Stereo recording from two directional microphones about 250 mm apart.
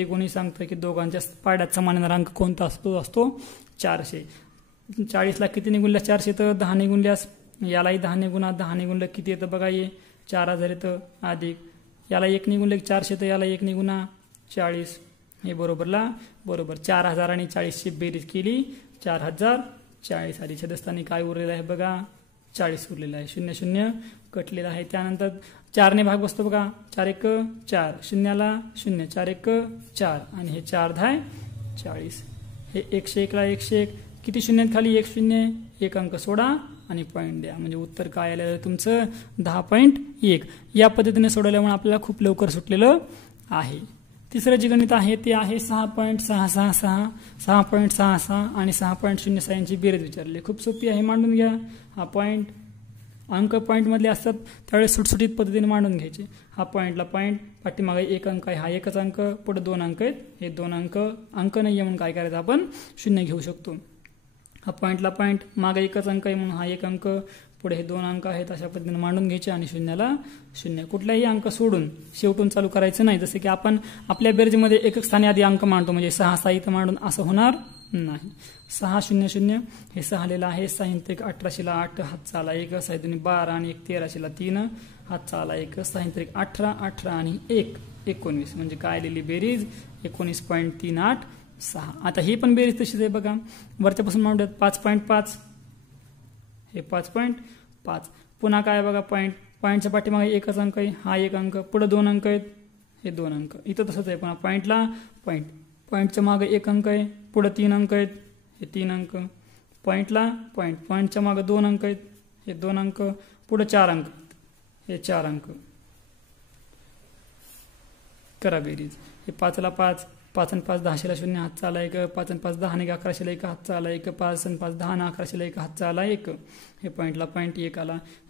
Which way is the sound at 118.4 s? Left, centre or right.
Left.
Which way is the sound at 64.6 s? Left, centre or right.
Left.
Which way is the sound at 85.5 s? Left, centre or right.
Left.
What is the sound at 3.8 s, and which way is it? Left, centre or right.
A man's voice, left.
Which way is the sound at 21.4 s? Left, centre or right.
Left.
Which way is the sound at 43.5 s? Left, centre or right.
Left.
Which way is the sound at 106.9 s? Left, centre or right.
Left.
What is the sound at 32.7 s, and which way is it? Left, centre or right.
Speech, left.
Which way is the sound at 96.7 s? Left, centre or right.
Left.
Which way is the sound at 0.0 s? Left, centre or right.
Left.